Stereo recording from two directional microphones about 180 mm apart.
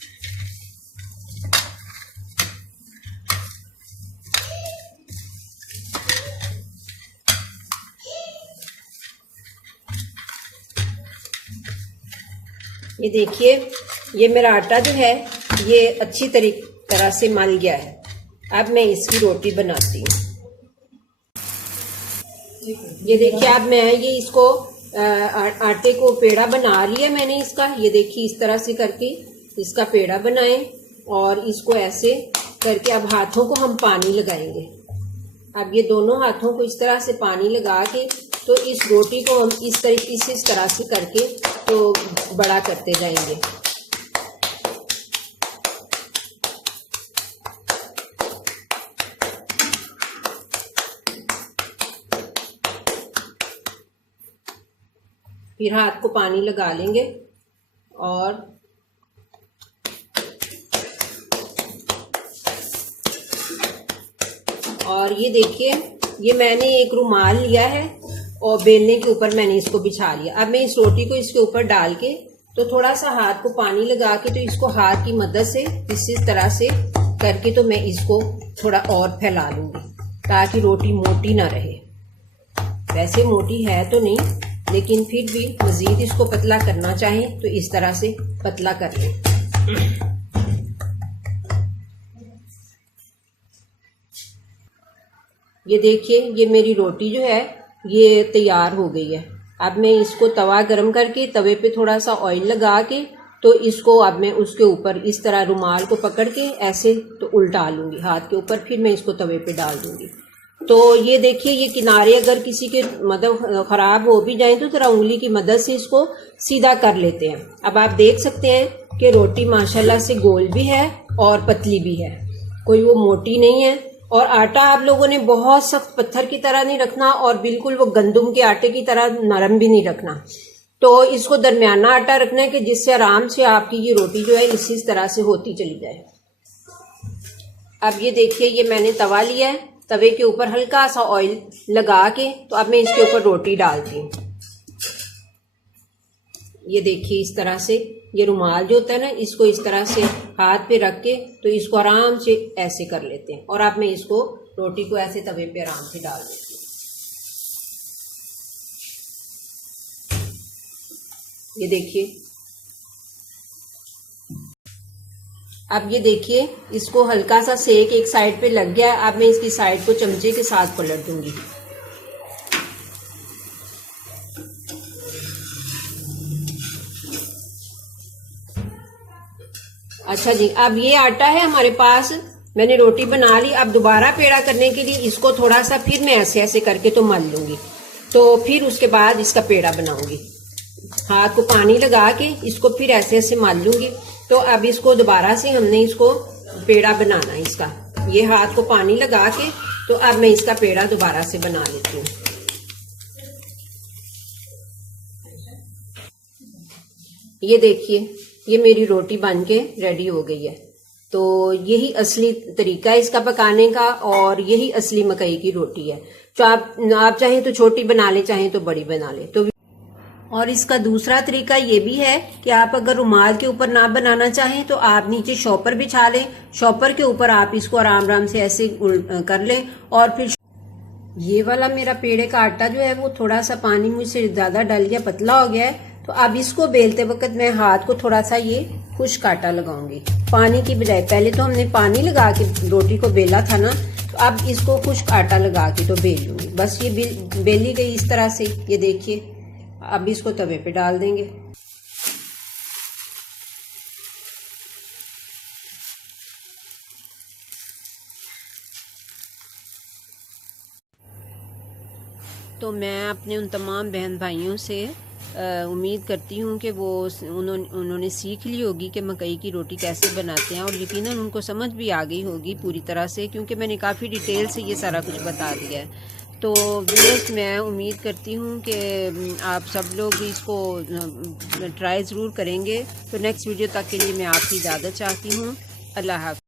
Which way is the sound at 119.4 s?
40° right (ahead or behind).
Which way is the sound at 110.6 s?
35° right (ahead or behind).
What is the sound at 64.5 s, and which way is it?
A woman's voice, 35° right (ahead or behind).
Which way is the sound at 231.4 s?
25° left (ahead or behind).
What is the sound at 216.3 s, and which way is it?
A woman's voice, 20° right (ahead or behind).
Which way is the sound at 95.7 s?
30° right (ahead or behind).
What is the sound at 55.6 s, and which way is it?
A woman's voice, 40° right (ahead or behind).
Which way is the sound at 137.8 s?
10° right (ahead or behind).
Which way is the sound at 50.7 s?
Centre (ahead or behind).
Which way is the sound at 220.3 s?
25° left (ahead or behind).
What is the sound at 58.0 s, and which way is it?
Speech, 50° right (ahead or behind).